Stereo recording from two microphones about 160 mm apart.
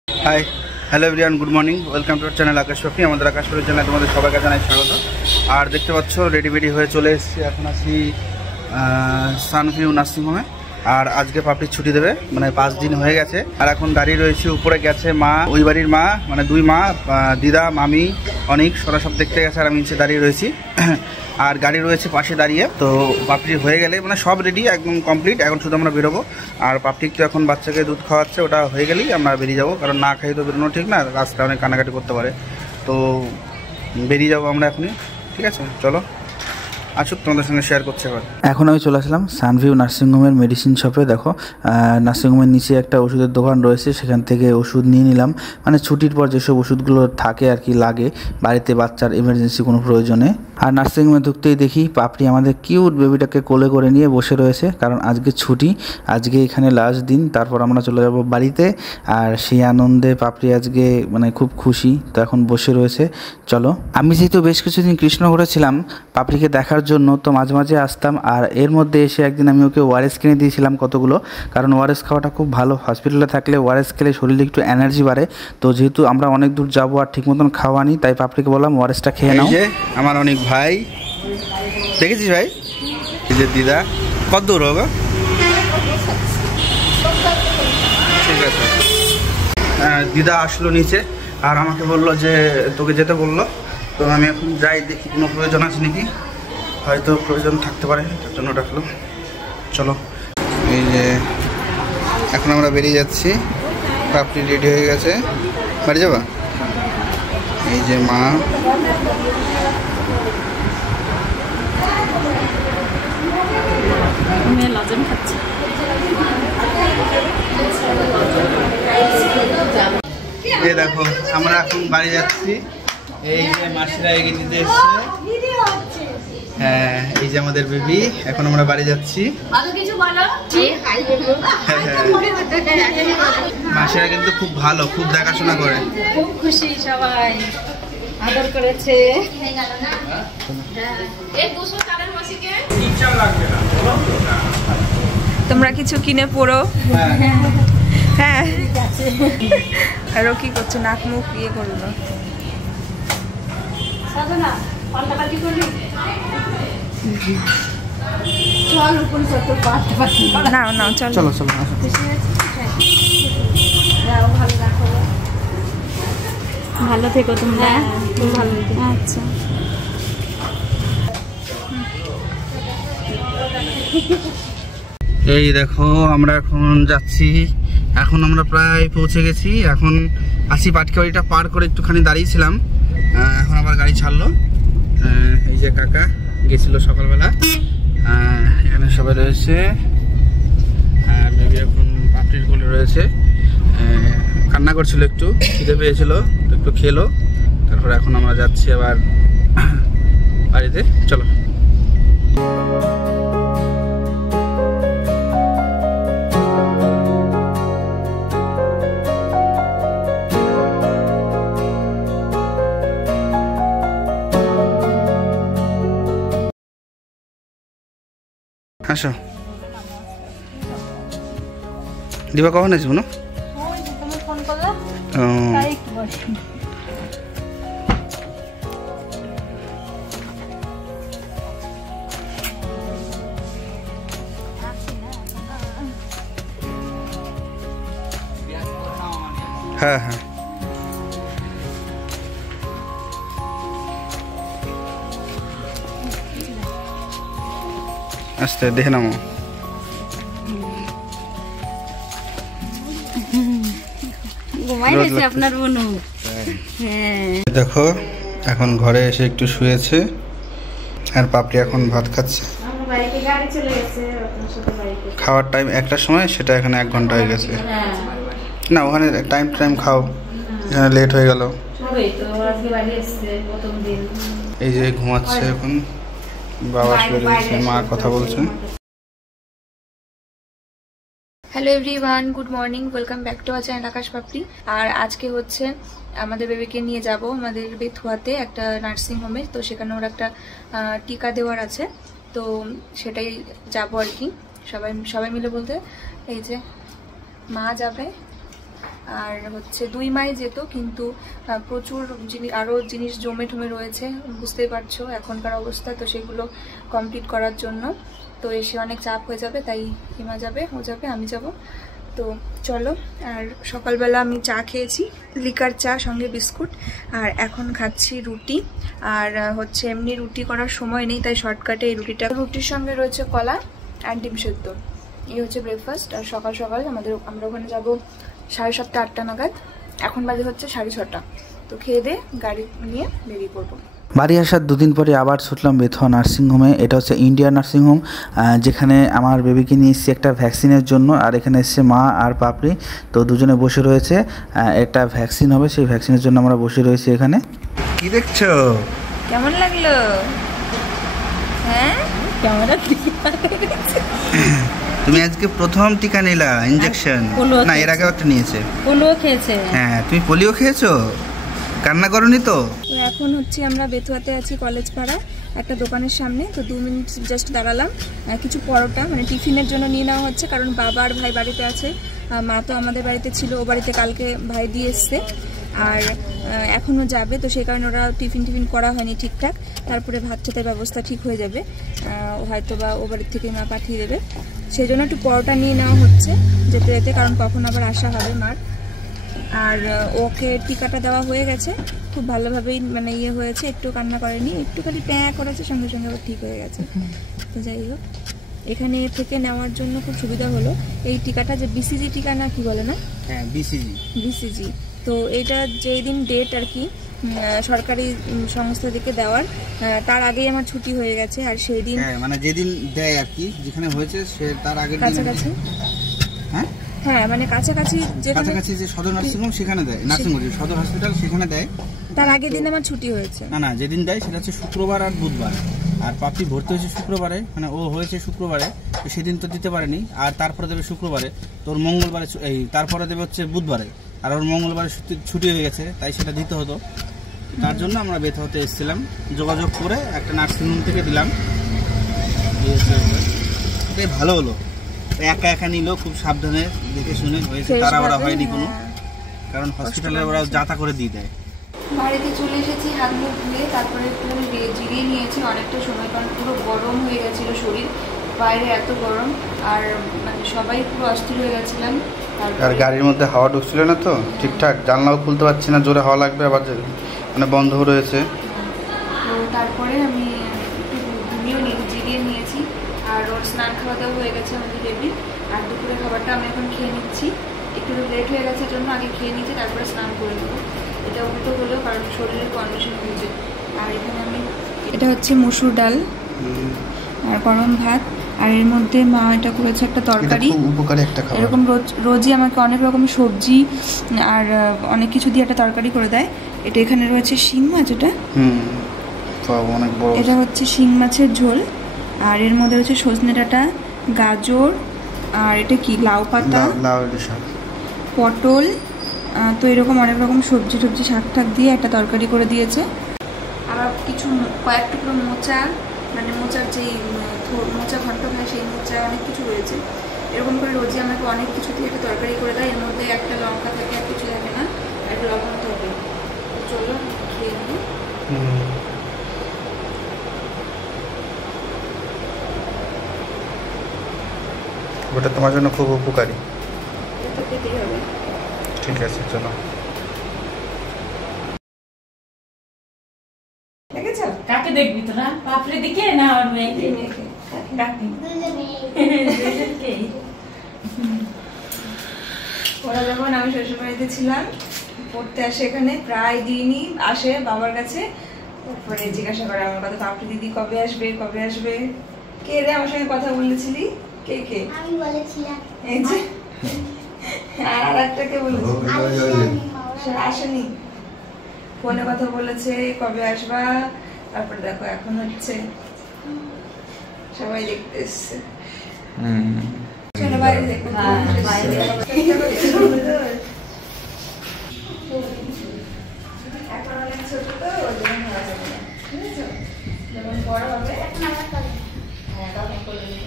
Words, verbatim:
Hi hello everyone good morning welcome to our channel आकाश पाखी हमारे आकाश पाखी चैनल तुम्हारे सबाइके जानाई स्वागत और देखते पाচ্ছ रेडी बेडी হয়ে চলে এসেছি এখন আছি সানভিউ নার্সিং হোমে আর আজকে পাপড়ি ছুটি দেবে মানে পাঁচ দিন হয়ে গেছে আর এখন দাঁড়িয়ে রয়েছে উপরে গেছে মা ওই বাড়ির মা মানে দুই মা দিদা মামি অনেক সরা সব দেখতে গেছে আর আমি নিচে দাঁড়িয়ে রয়েছি আর গাড়ি রয়েছে পাশে দাঁড়িয়ে তো পাপড়ি হয়ে গেলে মানে সব রেডি একদম কমপ্লিট এখন শুধু আমরা বেরোবো আর পাপড়ি তো এখন বাচ্চাকে দুধ খাওয়াচ্ছে ওটা হয়ে গেলেই আমরা বেরিয়ে যাবো কারণ না খাই তো বেরোনো ঠিক না রাস্তায় অনেক কানাকাটি করতে পারে তো বেরিয়ে যাবো আমরা এখনই ঠিক আছে চলো আসুক তোমাদের সঙ্গে শেয়ার করছে এবার এখন আমি চলে আসলাম সানভিউ নার্সিংহোমের মেডিসিন শপে দেখো নার্সিংহোমের নিচে একটা ওষুধের দোকান রয়েছে সেখান থেকে ওষুধ নিয়ে নিলাম মানে ছুটির পর যেসব ওষুধগুলো থাকে আর কি লাগে বাড়িতে বাচ্চার এমার্জেন্সি কোনো প্রয়োজনে আর নার্সিংহোমে ঢুকতেই দেখি পাপড়ি আমাদের কিউট বেবিটাকে কোলে করে নিয়ে বসে রয়েছে কারণ আজকে ছুটি আজকে এখানে লাস্ট দিন তারপর আমরা চলে যাব বাড়িতে আর সেই আনন্দে পাপড়ি আজকে মানে খুব খুশি তো এখন বসে রয়েছে চলো আমি যেহেতু বেশ কিছুদিন কৃষ্ণগড়ে ছিলাম পাপড়িকে দেখার জন্য তো মাঝে মাঝে আসতাম আর এর মধ্যে এসে একদিন আমি ওকে ওআরএস কিনে দিয়েছিলাম কতগুলো কারণ ওআরএস খাওয়াটা খুব ভালো হসপিটালে থাকলে ওআরএস খেলে শরীরে একটু এনার্জি বাড়ে তো যেহেতু আমরা অনেক দূর যাবো আর ঠিক মতন খাওয়া নি তাই পাপড়িকে বললাম ওআরএসটা খেয়ে নাও আমার অনেক ভাই দেখেছিস ভাই এই যে দিদা কত দূর হবে ঠিক আছে দিদা আসলো নিচে আর আমাকে বললো যে তোকে যেতে বললো তো আমি এখন যাই দেখি কোনো প্রয়োজন আছে নাকি হয়তো প্রয়োজন থাকতে পারে তার জন্য ডাকলো চলো এই যে এখন আমরা বেরিয়ে যাচ্ছি পাপড়ি রেডি হয়ে গেছে বাড়ি যাবা এই যে মা এই দেখো আমরা এখন বাড়ি যাচ্ছি এই যে মাসিরা এগিয়ে দিতে এসছে হ্যাঁ এই যে আমাদের বেবি এখন আমরা বাড়ি যাচ্ছি মাসিরা কিন্তু খুব ভালো খুব দেখাশোনা করে খুব খুশি সবাই আদর করেছে তোমরা কিছু কিনে পড়ো হ্যাঁ আর ও কি করছো নাক মুখ ইয়ে করলো না না চলো চলো চলো ভালো থেকো তোমরা ভালো আচ্ছা এই দেখো আমরা এখন যাচ্ছি এখন আমরা প্রায় পৌঁছে গেছি এখন আসি পাটকাবাড়িটা পার করে একটুখানি দাঁড়িয়েছিলাম এখন আবার গাড়ি ছাড়লো এই যে কাকা গেছিল সকালবেলা এখানে সবাই রয়েছে বেবি এখন পাপড়ির কোলে রয়েছে কান্না করছিল একটু খিদে পেয়েছিল তো একটু খেলো তারপরে এখন আমরা যাচ্ছি আবার বাড়িতে চলো আসো দিবা কখন আসবো না হ্যাঁ হ্যাঁ আস্তে দেখে নামো দেখো এখন ঘরে এসে একটু শুয়েছে আর পাপড়ি এখন ভাত খাচ্ছে খাওয়ার টাইম একটার সময় সেটা এখানে এক ঘন্টা হয়ে গেছে না ওখানে টাইম টাইম খাও এখানে লেট হয়ে গেল এই যে ঘুমাচ্ছে এখন বাবা শুয়ে মা কথা বলছেন hello everyone good morning welcome back to our channel आकाश पाखी और आज के होच्छे आमादेर बेबिके निये जाबो आमादेर बेथुआते एकटा नार्सिंग होमे तो सेखाने ओर एकटा टीका देওয়ার আছে तो सेटाई जाबो आर कि सबाई सबाई मिले बोलते এই যে মা যাবে আর হচ্ছে দুই মাই যেত, কিন্তু প্রচুর জিনিস আরও জিনিস জমে ঠমে রয়েছে, বুঝতেই পারছো এখনকার অবস্থা, তো সেগুলো কমপ্লিট করার জন্য তো এসে অনেক চাপ হয়ে যাবে, তাই হিমা যাবে, ও যাবে, আমি যাব। তো চলো, আর সকালবেলা আমি চা খেয়েছি, লিকার চা সঙ্গে বিস্কুট, আর এখন খাচ্ছি রুটি। আর হচ্ছে এমনি রুটি করার সময় নেই, তাই শর্টকাটে এই রুটিটা, রুটির সঙ্গে রয়েছে কলা আর ডিম সেদ্ধ, এই হচ্ছে ব্রেকফাস্ট। আর সকাল সকাল আমাদের আমরা ওখানে যাব সাড়ে সাতটা আটটা নাগাদ, এখন বাজে হচ্ছে সাড়ে ছটা, তো খেয়ে দিয়ে গাড়ি নিয়ে বেরিয়ে পড়বো। বাড়ি আসার দুদিন পরে আবার ছুটলাম বেথুয়া নার্সিংহোমে। এটা হচ্ছে ইন্ডিয়ান নার্সিংহোম, যেখানে আমার বেবিকে নিয়ে এসেছি একটা ভ্যাকসিনের জন্য। আর এখানে এসছে মা আর পাপড়ি, তো দুজনে বসে রয়েছে, একটা ভ্যাকসিন হবে, সেই ভ্যাকসিনের জন্য আমরা বসে রয়েছি এখানে। কি দেখছো? কেমন লাগলো? হ্যাঁ, ক্যামেরা তুমি আজকে প্রথম টিকা নিলা, ইনজেকশন না, এর আগেও একটা নিয়েছে, পোলিও খেয়েছে। হ্যাঁ, তুমি পোলিও খেয়েছো, কান্না করনি তো? এখন হচ্ছে আমরা বেথুয়াতে আছি, কলেজ পাড়া একটা দোকানের সামনে। তো দু মিনিট জাস্ট দাঁড়ালাম, কিছু পরোটা মানে টিফিনের জন্য নিয়ে নেওয়া হচ্ছে, কারণ বাবা আর ভাই বাড়িতে আছে, মা তো আমাদের বাড়িতে ছিল, ও বাড়িতে কালকে ভাই দিয়ে এসছে, আর এখনও যাবে, তো সেই কারণে ওরা টিফিন টিফিন করা হয়নি ঠিকঠাক। তারপরে ভাত খেতে ব্যবস্থা ঠিক হয়ে যাবে, হয়তো বা ও বাড়ির থেকে মা পাঠিয়ে দেবে, সেই জন্য একটু পরোটা নিয়ে নেওয়া হচ্ছে যেতে যেতে, কারণ কখন আবার আসা হবে মার। আর ওকে টিকাটা দেওয়া হয়ে গেছে, খুব ভালোভাবেই মানে ইয়ে হয়েছে, একটু কান্না করেনি, একটু খালি প্যাঁ করেছে, সঙ্গে সঙ্গে আবার ঠিক হয়ে গেছে। তো যাই হোক, এখানে থেকে নেওয়ার জন্য খুব সুবিধা হলো। এই টিকাটা যে বিসিজি টিকা না কি বলে না? হ্যাঁ, বিসিজি বিসিজি তো এইটা যেই দিন ডেট আর কি সরকারি সংস্থা থেকে দেওয়ার, তার আগেই আমার ছুটি হয়ে গেছে। আর সেই দিন মানে যেদিন দেয় আর কি, যেখানে হয়েছে সে তার আগের কাছাকাছি, হ্যাঁ হ্যাঁ মানে কাছাকাছি যে কাছাকাছি যে সদর নার্সিংহোম সেখানে দেয়, নার্সিংহোম সদর হসপিটাল সেখানে দেয়, তার আগের দিন আমার ছুটি হয়েছে। না না, যেদিন দেয় সেটা হচ্ছে শুক্রবার আর বুধবার, আর পাপড়ি ভর্তি হয়েছে শুক্রবারে, মানে ও হয়েছে শুক্রবারে, তো সেদিন তো দিতে পারেনি, আর তারপরে দেবে শুক্রবারে, তোর মঙ্গলবারে এই তারপরে দেবে হচ্ছে বুধবারে, আর ওর মঙ্গলবারে ছুটি হয়ে গেছে, তাই সেটা দিতে হতো। তার জন্য আমরা বেথুয়াতে এসেছিলাম, যোগাযোগ করে একটা নার্সিংহোম থেকে দিলাম, এটাই ভালো হলো। একা একা নিল, খুব সাবধানে দেখে শুনে হয়েছে, তারা ওরা হয়নি কোনো, কারণ হসপিটালে ওরা যাতা করে দিয়ে দেয়। বাড়িতে চলে এসেছি, হাত মুখ ধুয়ে তারপরে একটু জিরিয়ে নিয়েছি অনেকটা সময়, কারণ পুরো গরম হয়ে গেছিলো শরীর, বাইরে এত গরম, আর মানে সবাই পুরো অস্থির হয়ে গেছিলাম। আর গাড়ির মধ্যে হাওয়া ঢুকছিল না তো ঠিকঠাক, জানলাও খুলতে পারছি না, জোরে হাওয়া লাগবে, আবার মানে বন্ধ রয়েছে। তো তারপরে আমি একটু ঘুমিয়েও নিয়ে জিরিয়ে নিয়েছি, আর ওর স্নান খাওয়া দাওয়া হয়ে গেছে আমাদের বেবি, আর দুপুরের খাবারটা আমি এখন খেয়ে নিচ্ছি, একটু লেট হয়ে গেছে জন্য আগে খেয়ে নিচ্ছি, তারপরে স্নান করে নেবো। এটা উল্টো হলো, কারণ শরীরের কন্ডিশন হয়েছে। আর এখানে আমি এটা হচ্ছে মসুর ডাল আর গরম ভাত, আর এর মধ্যে মা এটা করেছে একটা তরকারি, উপকারী একটা খাবার, এরকম রোজ রোজই আমাকে অনেক রকম সবজি আর অনেক কিছু দিয়ে একটা তরকারি করে দেয়। এটা এখানে রয়েছে শিং মাছ, এটা এটা হচ্ছে শিং মাছের ঝোল, আর এর মধ্যে হচ্ছে সজনে ডাঁটা, গাজর, আর এটা কি লাউ পাতা, পটল, তো এরকম অনেক রকম সবজি টবজি শাক ঠাক দিয়ে একটা তরকারি করে দিয়েছে। আবার কিছু কয়েক টুকরো মোচা, মানে মোচার যেই মোচা ঘন্ট হয় সেই মোচা, অনেক কিছু রয়েছে। এরকম করে রোজই আমাকে অনেক কিছু দিয়ে একটা তরকারি করে দেয়, এর মধ্যে একটা লঙ্কা থাকে আর কিছু থাকে না, আর একটা লবণ থাকে। চলো খেয়ে নিই। ওটা তোমার জন্য খুব উপকারী, এটা খেতেই হবে। ঠিক আছে, চলো। দেখেছো কাকে দেখবি তোরা? পাপড়ি দিকে না আর মেয়েকে? কাকে দুজনকে। ওরা যখন আমি শ্বশুরবাড়িতে ছিলাম পড়তে আসে, এখানে প্রায় দিনই আসে বাবার কাছে, তারপরে জিজ্ঞাসা করে আমার কথা, পাপড়ি দিদি কবে আসবে কবে আসবে। কে রে আমার সঙ্গে কথা বলেছিলি? কে কে? আমি বলেছিলাম। এই যে আর একটাকে বলেছি, আসেনি, ফোনে কথা বলেছে কবে আসবা, তারপরে দেখো এখন হচ্ছে সবাই দেখতে এসছে। চলো বাইরে দেখো। এখন অনেক ছোট তো, ওই জন্য হওয়া যাবে না, বুঝেছো? যখন বড় হবে হ্যাঁ তখন করে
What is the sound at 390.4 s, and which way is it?
A woman's voice, 25° left (ahead or behind).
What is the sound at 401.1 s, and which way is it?
A woman's voice, 20° left (ahead or behind).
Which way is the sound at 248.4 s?
5° left (ahead or behind).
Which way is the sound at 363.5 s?
25° left (ahead or behind).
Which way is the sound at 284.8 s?
5° left (ahead or behind).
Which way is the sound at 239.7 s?
15° left (ahead or behind).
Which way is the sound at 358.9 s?
30° left (ahead or behind).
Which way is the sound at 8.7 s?
5° right (ahead or behind).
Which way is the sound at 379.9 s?
25° left (ahead or behind).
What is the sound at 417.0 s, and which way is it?
Speech, 20° left (ahead or behind).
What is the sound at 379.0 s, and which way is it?
A woman's voice, 25° left (ahead or behind).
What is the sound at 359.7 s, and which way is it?
Speech, 5° right (ahead or behind).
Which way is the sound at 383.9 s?
20° left (ahead or behind).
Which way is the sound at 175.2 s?
Centre (ahead or behind).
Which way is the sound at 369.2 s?
25° left (ahead or behind).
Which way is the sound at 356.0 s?
Centre (ahead or behind).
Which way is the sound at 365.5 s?
20° left (ahead or behind).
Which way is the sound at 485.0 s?
35° right (ahead or behind).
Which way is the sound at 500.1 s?
40° right (ahead or behind).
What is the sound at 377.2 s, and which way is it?
A woman's voice, 20° left (ahead or behind).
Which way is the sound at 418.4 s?
35° right (ahead or behind).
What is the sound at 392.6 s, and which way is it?
A woman's voice, 20° left (ahead or behind).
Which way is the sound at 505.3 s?
35° right (ahead or behind).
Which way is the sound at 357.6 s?
Centre (ahead or behind).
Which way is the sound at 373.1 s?
20° left (ahead or behind).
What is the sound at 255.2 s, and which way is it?
A man's voice, 50° left (ahead or behind).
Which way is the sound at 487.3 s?
40° right (ahead or behind).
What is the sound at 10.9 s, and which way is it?
A man's voice, 10° left (ahead or behind).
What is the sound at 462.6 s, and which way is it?
A man's voice, 10° left (ahead or behind).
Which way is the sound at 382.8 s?
55° left (ahead or behind).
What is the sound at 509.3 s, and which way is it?
A woman's voice, 35° right (ahead or behind).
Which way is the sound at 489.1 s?
40° right (ahead or behind).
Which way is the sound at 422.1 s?
25° left (ahead or behind).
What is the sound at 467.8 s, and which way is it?
A man's voice, 5° left (ahead or behind).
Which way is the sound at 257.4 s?
10° left (ahead or behind).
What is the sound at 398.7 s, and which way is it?
A woman's voice, 20° left (ahead or behind).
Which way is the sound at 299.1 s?
10° left (ahead or behind).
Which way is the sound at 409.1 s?
25° left (ahead or behind).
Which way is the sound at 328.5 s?
10° left (ahead or behind).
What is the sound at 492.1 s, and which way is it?
A woman's voice, 35° right (ahead or behind).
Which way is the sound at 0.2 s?
10° left (ahead or behind).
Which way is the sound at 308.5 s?
10° left (ahead or behind).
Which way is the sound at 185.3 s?
20° right (ahead or behind).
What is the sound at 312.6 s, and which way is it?
A woman's voice, 10° left (ahead or behind).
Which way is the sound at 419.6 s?
10° right (ahead or behind).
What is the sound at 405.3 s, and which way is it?
Speech, 20° left (ahead or behind).